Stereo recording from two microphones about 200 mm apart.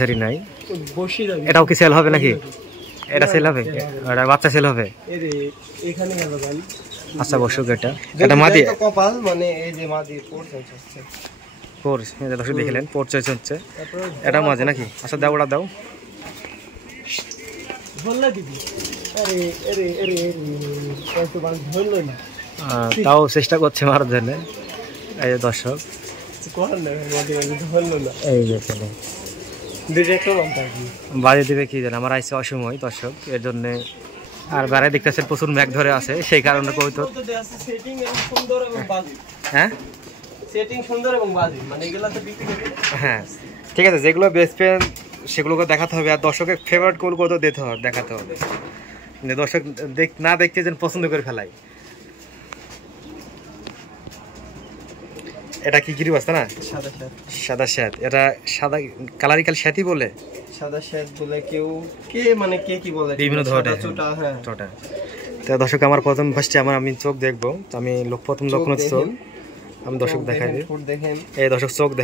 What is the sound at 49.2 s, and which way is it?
Speech, 10° left (ahead or behind).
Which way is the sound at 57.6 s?
5° left (ahead or behind).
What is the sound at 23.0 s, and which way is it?
Speech, 5° left (ahead or behind).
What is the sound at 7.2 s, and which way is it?
Speech, centre (ahead or behind).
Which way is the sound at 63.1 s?
5° left (ahead or behind).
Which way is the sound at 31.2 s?
5° left (ahead or behind).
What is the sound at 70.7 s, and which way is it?
Speech, 25° left (ahead or behind).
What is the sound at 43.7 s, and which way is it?
Speech, 10° left (ahead or behind).